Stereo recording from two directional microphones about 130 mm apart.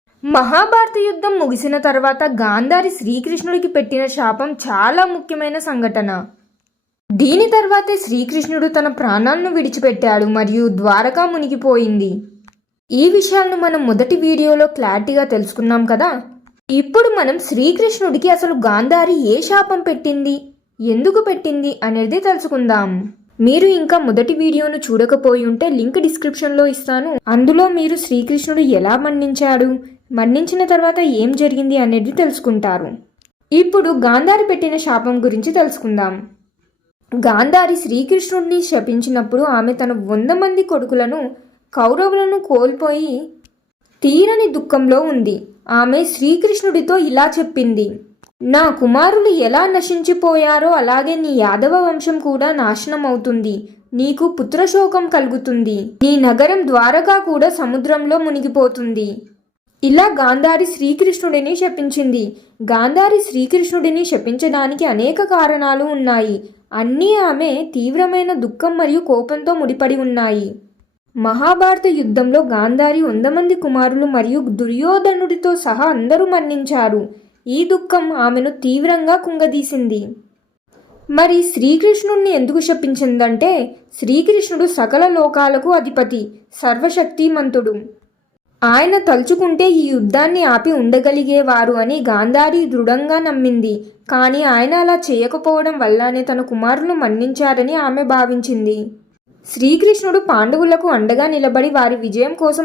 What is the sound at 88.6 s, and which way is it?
A woman's voice, 30° left (ahead or behind).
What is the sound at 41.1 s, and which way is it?
A woman's voice, 25° left (ahead or behind).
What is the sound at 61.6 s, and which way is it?
A woman's voice, 35° left (ahead or behind).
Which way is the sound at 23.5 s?
25° left (ahead or behind).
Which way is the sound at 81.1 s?
35° left (ahead or behind).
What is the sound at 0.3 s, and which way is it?
A woman's voice, 20° left (ahead or behind).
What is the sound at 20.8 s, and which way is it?
A woman's voice, 25° left (ahead or behind).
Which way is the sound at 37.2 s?
30° left (ahead or behind).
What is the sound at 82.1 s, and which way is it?
A woman's voice, 35° left (ahead or behind).